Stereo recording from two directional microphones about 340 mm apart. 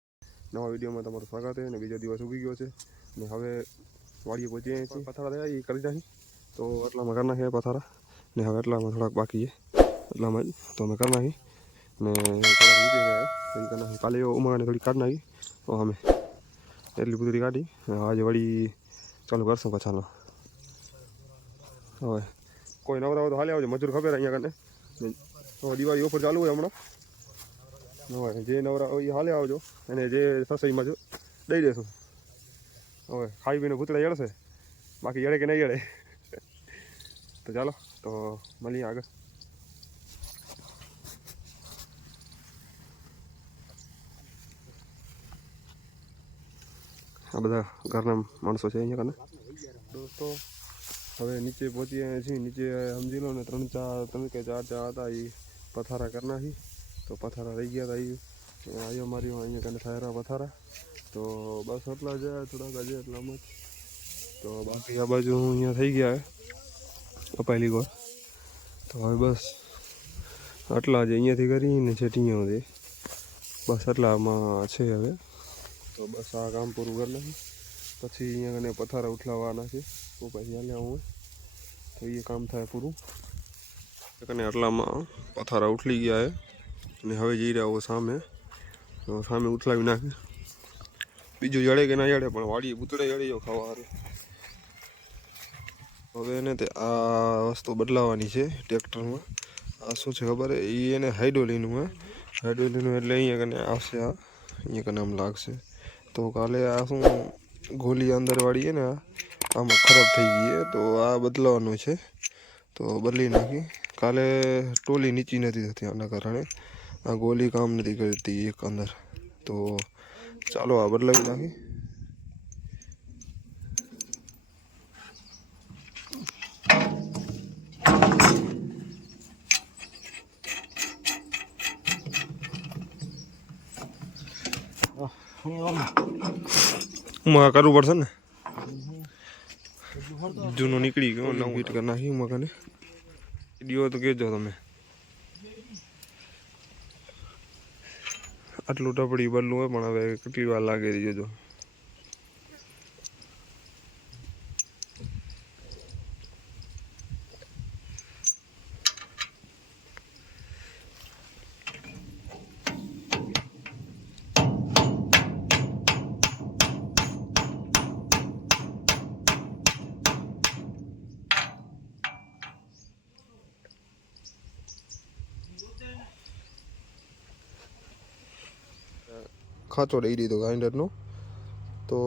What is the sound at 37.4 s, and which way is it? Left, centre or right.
Speech, centre.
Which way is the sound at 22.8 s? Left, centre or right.
Centre.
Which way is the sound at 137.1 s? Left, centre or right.
Centre.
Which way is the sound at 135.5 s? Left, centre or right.
Centre.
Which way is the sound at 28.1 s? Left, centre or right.
Centre.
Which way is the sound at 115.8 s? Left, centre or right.
Centre.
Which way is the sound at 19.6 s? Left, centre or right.
Left.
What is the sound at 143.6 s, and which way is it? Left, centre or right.
Speech, centre.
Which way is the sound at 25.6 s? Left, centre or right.
Centre.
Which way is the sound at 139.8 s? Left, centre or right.
Centre.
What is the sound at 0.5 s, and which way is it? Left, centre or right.
Speech, centre.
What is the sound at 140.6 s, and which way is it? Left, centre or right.
Speech, centre.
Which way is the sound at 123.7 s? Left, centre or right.
Right.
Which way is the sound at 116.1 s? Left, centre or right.
Centre.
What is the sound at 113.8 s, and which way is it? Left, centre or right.
Speech, centre.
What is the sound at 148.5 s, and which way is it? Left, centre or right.
Speech, centre.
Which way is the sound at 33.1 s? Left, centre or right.
Centre.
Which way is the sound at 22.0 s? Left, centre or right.
Centre.